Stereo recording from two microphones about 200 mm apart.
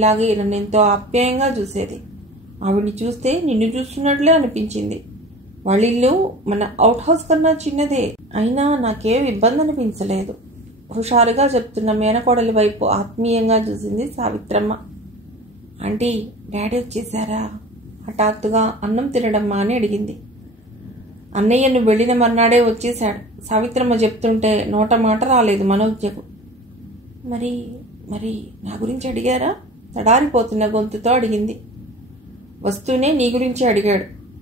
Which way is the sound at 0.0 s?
35° right (ahead or behind).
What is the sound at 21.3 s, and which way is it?
A woman's voice, 35° right (ahead or behind).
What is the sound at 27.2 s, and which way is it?
A woman's voice, 35° right (ahead or behind).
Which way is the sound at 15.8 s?
35° right (ahead or behind).